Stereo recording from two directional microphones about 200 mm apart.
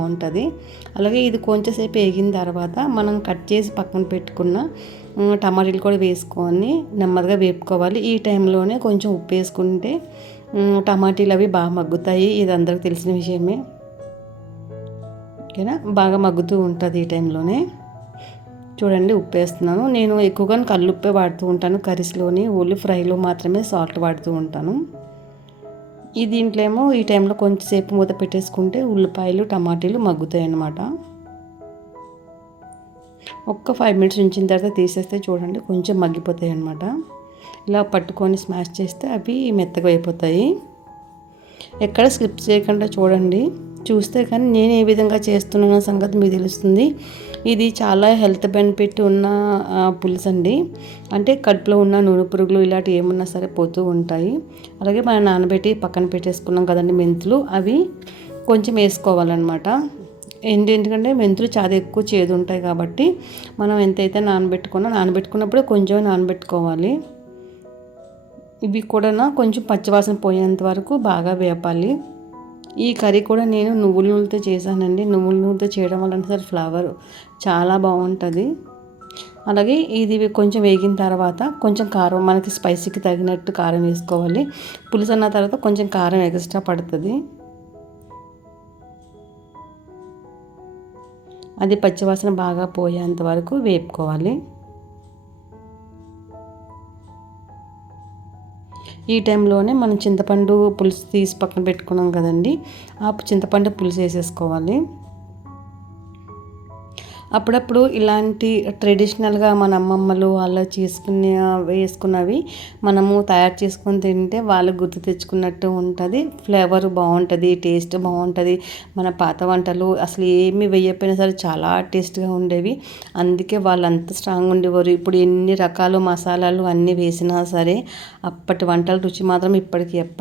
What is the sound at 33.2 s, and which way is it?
A woman's voice, 30° right (ahead or behind).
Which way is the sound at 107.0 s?
30° right (ahead or behind).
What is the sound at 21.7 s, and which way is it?
A woman's voice, 30° right (ahead or behind).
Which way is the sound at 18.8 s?
30° right (ahead or behind).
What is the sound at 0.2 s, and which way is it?
A woman's voice, 25° right (ahead or behind).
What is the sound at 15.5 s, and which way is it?
A woman's voice, 30° right (ahead or behind).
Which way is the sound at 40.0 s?
30° right (ahead or behind).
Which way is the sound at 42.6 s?
30° right (ahead or behind).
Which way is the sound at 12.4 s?
30° right (ahead or behind).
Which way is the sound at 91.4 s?
25° right (ahead or behind).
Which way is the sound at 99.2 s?
25° right (ahead or behind).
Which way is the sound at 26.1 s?
30° right (ahead or behind).